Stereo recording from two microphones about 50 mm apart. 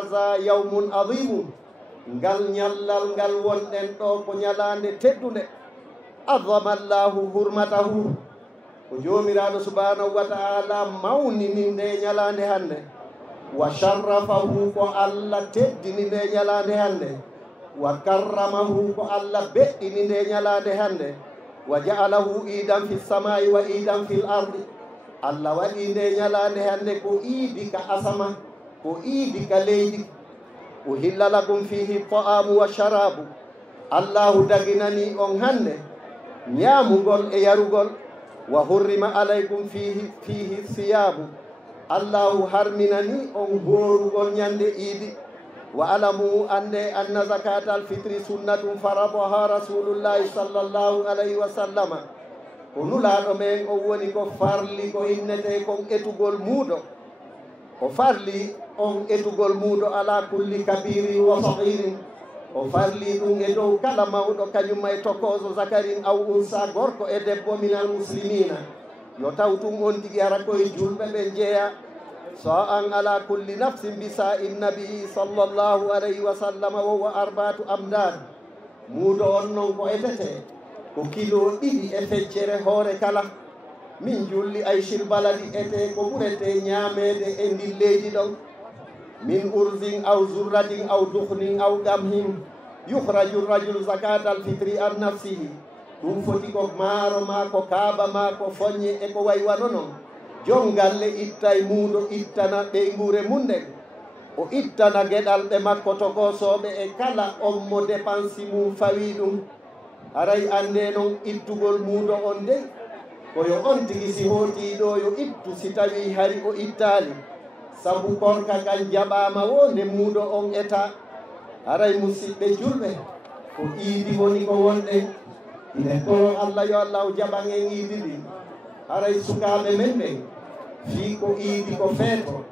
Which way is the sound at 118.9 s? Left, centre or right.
Centre.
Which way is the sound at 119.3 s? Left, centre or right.
Left.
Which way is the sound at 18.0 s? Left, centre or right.
Centre.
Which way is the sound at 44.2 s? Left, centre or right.
Left.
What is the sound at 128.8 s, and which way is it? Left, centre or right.
A man's voice, centre.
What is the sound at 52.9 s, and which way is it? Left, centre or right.
A man's voice, left.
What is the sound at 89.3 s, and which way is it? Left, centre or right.
A man's voice, centre.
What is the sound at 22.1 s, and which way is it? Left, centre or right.
A man's voice, centre.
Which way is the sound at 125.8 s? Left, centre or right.
Left.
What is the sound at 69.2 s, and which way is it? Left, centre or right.
A man's voice, centre.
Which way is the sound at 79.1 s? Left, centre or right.
Left.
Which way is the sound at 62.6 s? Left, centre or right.
Left.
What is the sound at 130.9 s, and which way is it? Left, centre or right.
A man's voice, centre.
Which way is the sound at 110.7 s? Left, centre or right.
Centre.